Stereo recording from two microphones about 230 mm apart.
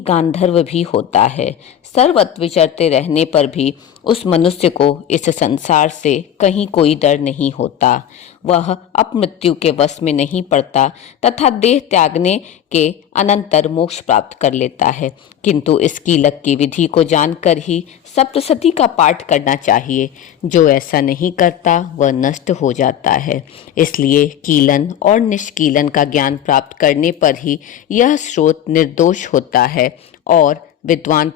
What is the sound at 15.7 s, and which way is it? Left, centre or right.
Speech, left.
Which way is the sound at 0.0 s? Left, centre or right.
Left.